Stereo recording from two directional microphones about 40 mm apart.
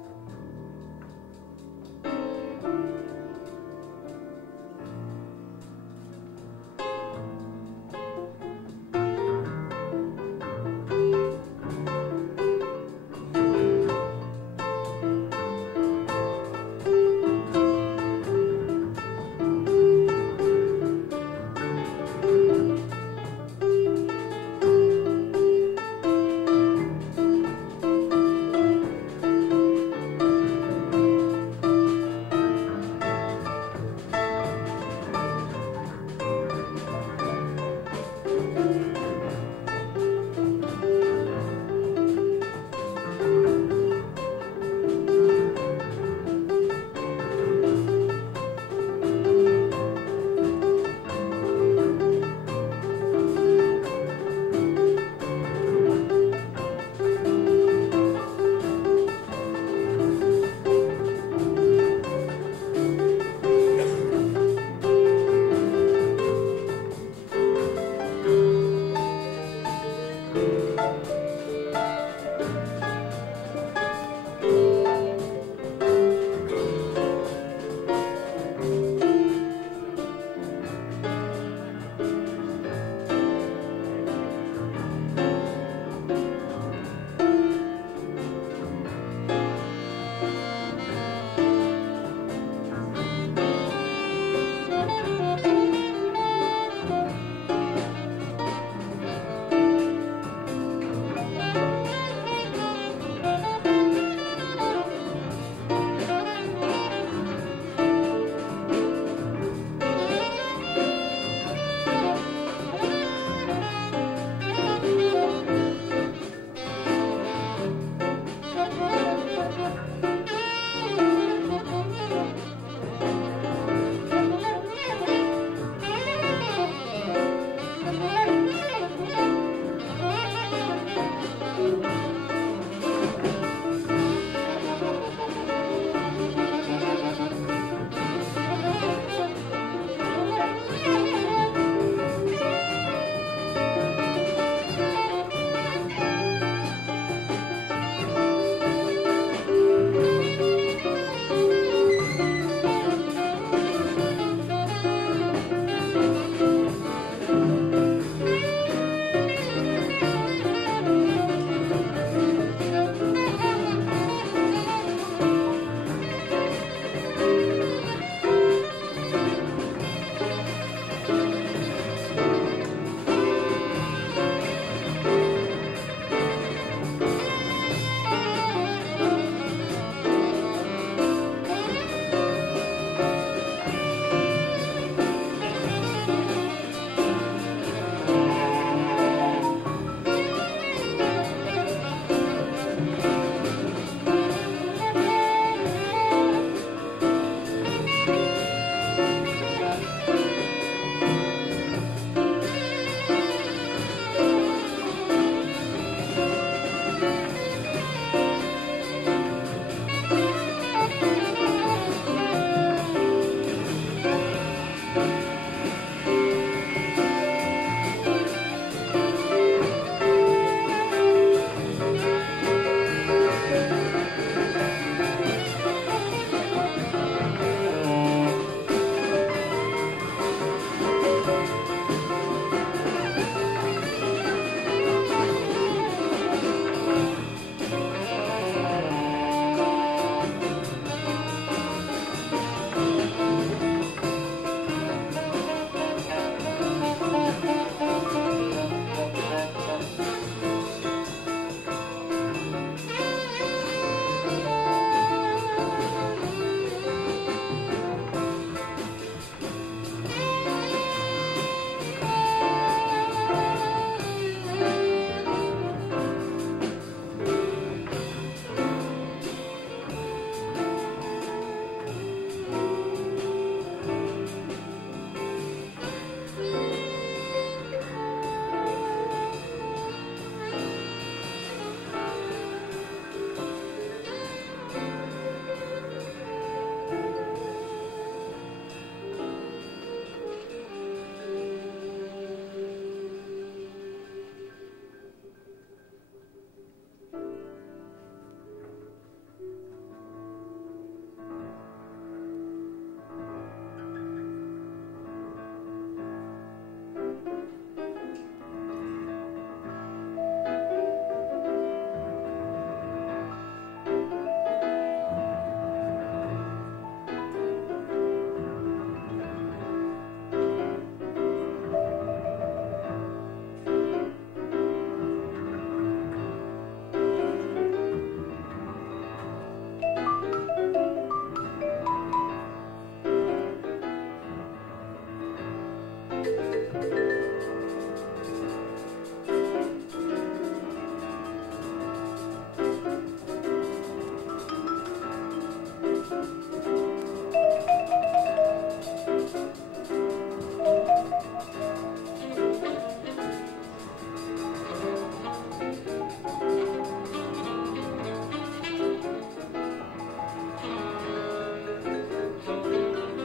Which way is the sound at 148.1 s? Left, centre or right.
Right.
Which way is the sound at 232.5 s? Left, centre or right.
Right.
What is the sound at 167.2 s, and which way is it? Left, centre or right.
Music, right.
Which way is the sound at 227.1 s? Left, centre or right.
Right.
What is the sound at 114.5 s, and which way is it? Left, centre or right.
Saxophone, right.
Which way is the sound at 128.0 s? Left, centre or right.
Right.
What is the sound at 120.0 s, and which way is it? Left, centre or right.
Saxophone, right.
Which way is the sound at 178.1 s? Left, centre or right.
Right.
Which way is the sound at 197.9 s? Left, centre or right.
Right.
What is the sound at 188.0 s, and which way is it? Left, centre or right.
Music, right.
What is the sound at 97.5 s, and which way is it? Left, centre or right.
Music, right.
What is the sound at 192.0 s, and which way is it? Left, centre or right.
Music, right.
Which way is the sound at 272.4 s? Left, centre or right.
Right.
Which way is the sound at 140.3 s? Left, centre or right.
Right.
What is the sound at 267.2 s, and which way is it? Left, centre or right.
Music, right.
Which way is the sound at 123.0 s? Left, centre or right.
Right.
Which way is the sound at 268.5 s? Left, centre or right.
Right.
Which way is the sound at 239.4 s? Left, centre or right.
Right.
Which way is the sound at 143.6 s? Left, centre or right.
Right.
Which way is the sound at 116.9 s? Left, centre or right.
Right.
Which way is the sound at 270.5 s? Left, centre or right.
Right.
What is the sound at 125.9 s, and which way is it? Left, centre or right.
Saxophone, right.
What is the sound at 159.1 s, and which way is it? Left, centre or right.
Music, right.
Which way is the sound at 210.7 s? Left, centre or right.
Right.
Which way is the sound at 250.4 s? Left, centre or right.
Right.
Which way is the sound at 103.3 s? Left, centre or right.
Right.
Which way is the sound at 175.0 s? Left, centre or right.
Right.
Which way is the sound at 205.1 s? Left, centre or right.
Right.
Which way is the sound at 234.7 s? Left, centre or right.
Right.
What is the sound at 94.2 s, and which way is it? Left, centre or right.
Music, centre.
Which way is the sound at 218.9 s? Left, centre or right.
Right.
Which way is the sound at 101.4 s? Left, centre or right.
Right.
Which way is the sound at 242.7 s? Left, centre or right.
Right.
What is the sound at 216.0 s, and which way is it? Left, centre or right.
Music, right.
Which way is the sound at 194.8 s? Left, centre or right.
Right.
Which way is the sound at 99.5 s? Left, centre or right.
Right.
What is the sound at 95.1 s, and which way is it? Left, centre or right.
Saxophone, right.